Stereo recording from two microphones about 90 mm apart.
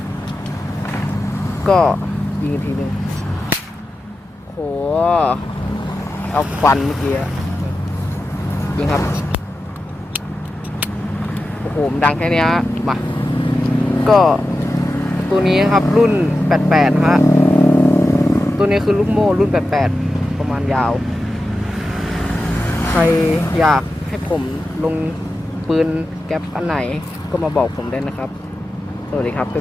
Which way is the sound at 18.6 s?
5° right (ahead or behind).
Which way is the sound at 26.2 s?
5° left (ahead or behind).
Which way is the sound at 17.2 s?
25° left (ahead or behind).